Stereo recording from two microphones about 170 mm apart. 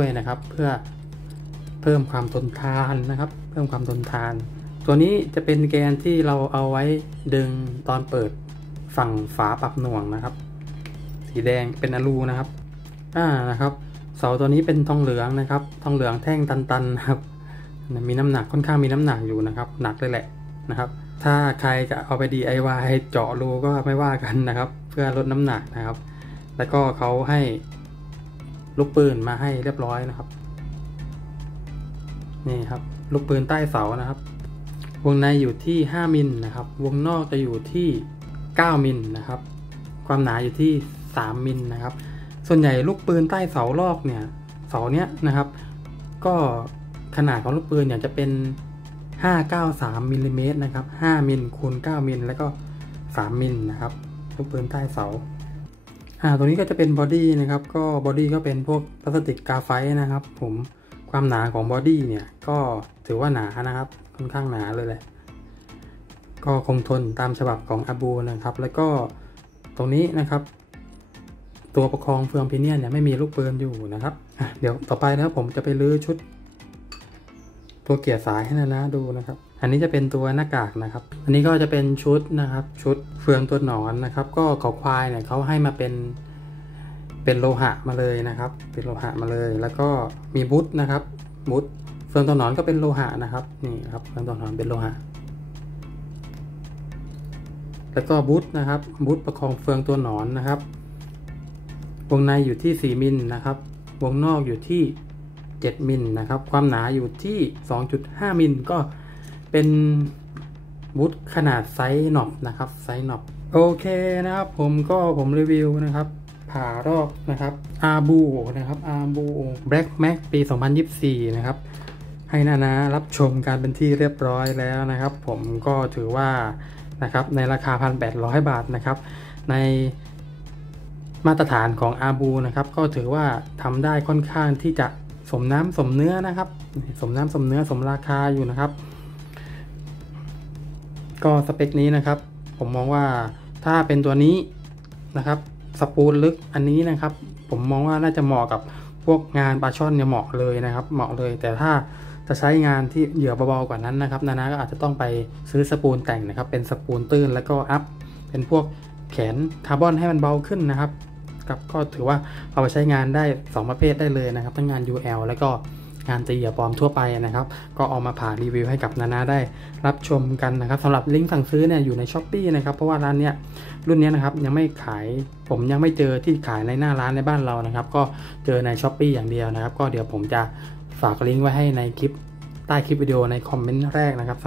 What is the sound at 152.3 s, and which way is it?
Speech, 15° left (ahead or behind).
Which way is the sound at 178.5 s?
15° right (ahead or behind).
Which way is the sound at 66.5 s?
15° left (ahead or behind).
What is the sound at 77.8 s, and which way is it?
Speech, 20° left (ahead or behind).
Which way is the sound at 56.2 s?
15° left (ahead or behind).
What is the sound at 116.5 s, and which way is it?
Speech, 15° left (ahead or behind).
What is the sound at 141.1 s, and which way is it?
Speech, 10° right (ahead or behind).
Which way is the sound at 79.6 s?
10° left (ahead or behind).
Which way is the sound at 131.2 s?
Centre (ahead or behind).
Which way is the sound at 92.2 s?
20° left (ahead or behind).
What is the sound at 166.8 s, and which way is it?
Speech, 35° right (ahead or behind).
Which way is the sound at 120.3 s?
10° right (ahead or behind).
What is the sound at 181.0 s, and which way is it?
Speech, 30° right (ahead or behind).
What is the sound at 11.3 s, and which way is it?
Speech, centre (ahead or behind).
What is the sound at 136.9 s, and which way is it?
Speech, 20° left (ahead or behind).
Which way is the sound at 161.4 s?
5° left (ahead or behind).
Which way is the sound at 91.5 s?
15° left (ahead or behind).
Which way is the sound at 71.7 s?
15° left (ahead or behind).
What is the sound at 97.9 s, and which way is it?
Speech, 20° left (ahead or behind).